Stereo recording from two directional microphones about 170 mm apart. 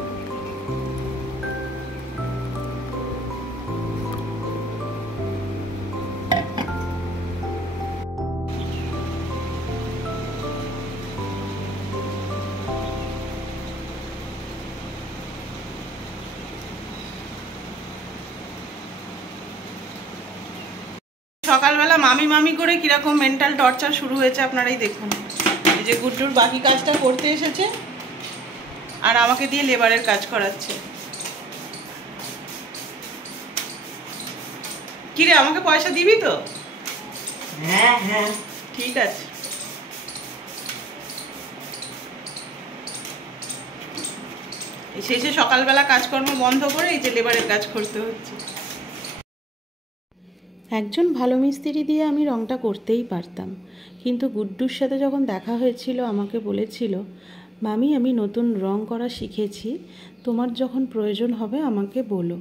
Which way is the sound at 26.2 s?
20° right (ahead or behind).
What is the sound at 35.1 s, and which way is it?
Speech, 5° left (ahead or behind).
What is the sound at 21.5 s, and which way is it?
Speech, 5° left (ahead or behind).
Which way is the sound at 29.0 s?
5° right (ahead or behind).